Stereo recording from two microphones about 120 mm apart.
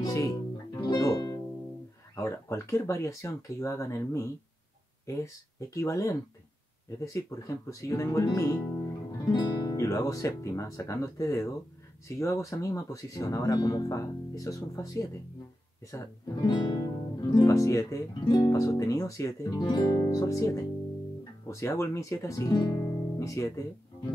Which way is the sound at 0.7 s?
35° left (ahead or behind).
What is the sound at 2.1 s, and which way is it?
Speech, 25° left (ahead or behind).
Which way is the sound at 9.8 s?
25° left (ahead or behind).